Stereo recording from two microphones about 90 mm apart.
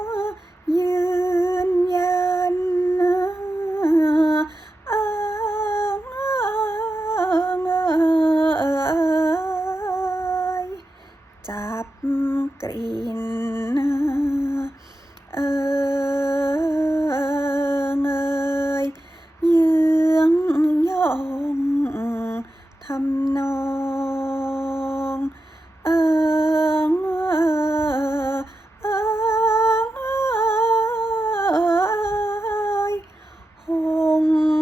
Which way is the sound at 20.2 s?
30° left (ahead or behind).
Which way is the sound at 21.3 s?
25° left (ahead or behind).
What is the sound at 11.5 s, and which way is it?
Lullaby, 30° left (ahead or behind).